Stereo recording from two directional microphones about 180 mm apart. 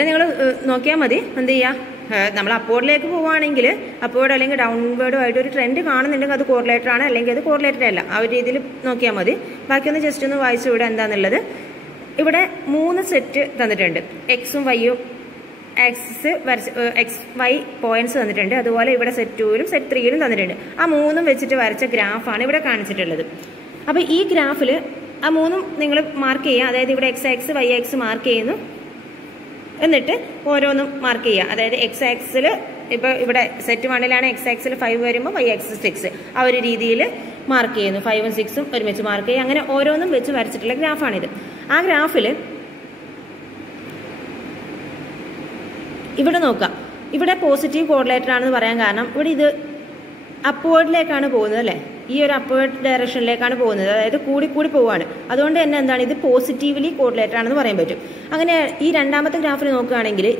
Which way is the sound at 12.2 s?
10° left (ahead or behind).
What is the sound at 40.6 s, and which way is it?
A woman's voice, centre (ahead or behind).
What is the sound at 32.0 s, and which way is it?
A woman's voice, 5° left (ahead or behind).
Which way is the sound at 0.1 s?
5° left (ahead or behind).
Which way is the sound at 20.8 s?
Centre (ahead or behind).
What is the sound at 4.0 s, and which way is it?
A woman's voice, centre (ahead or behind).